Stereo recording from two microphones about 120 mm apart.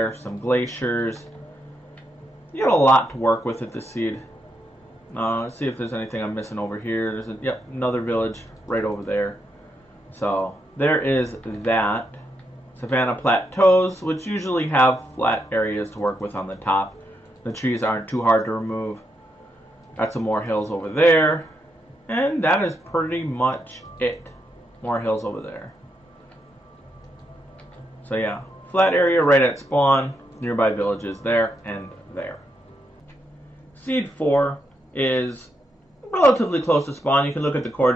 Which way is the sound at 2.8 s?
25° left (ahead or behind).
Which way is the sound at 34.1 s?
15° left (ahead or behind).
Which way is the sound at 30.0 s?
25° left (ahead or behind).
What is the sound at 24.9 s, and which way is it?
Speech, 25° left (ahead or behind).